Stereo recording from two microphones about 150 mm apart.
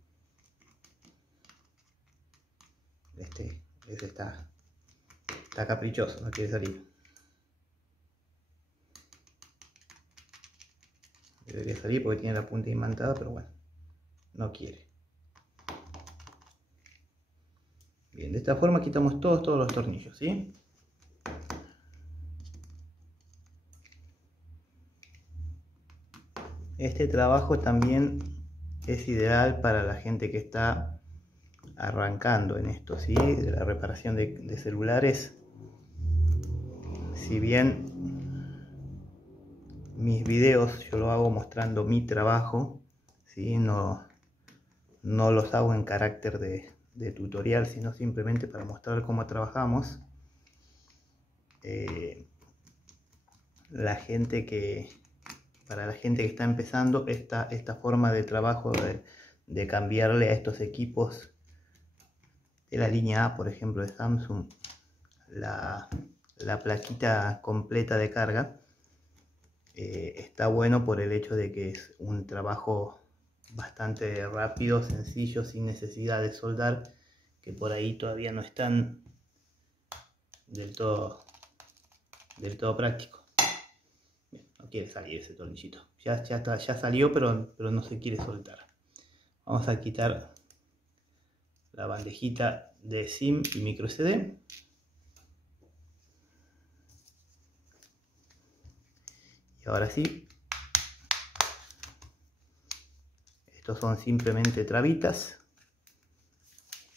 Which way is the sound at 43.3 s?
15° left (ahead or behind).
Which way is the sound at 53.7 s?
10° left (ahead or behind).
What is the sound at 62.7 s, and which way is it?
Speech, 5° left (ahead or behind).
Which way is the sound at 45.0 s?
15° left (ahead or behind).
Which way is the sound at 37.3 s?
15° left (ahead or behind).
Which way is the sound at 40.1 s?
15° left (ahead or behind).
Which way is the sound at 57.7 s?
15° left (ahead or behind).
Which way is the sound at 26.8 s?
15° left (ahead or behind).